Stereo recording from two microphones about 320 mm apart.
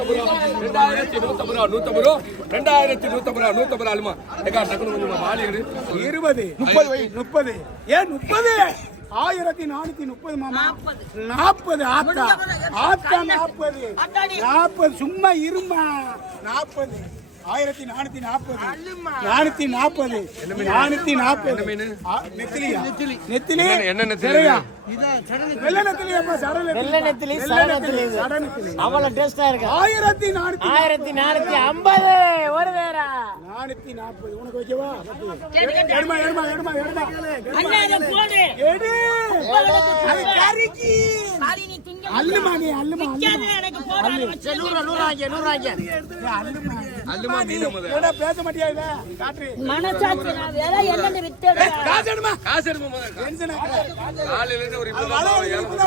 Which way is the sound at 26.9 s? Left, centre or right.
Centre.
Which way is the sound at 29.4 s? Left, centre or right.
Centre.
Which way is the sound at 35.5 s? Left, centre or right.
Left.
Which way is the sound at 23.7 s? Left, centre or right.
Centre.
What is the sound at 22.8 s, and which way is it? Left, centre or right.
Speech, centre.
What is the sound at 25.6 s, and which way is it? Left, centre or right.
Speech, centre.